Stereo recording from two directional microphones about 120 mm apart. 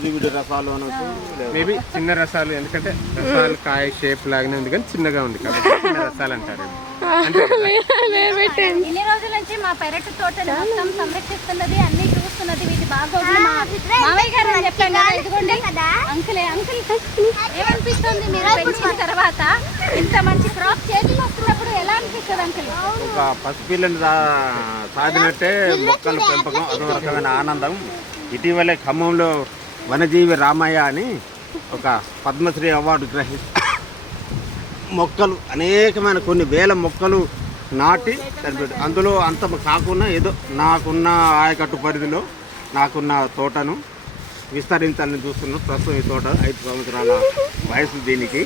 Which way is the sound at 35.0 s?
Centre (ahead or behind).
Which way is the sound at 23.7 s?
20° right (ahead or behind).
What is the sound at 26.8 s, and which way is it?
Speech, 15° right (ahead or behind).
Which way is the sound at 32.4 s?
10° right (ahead or behind).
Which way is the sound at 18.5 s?
10° right (ahead or behind).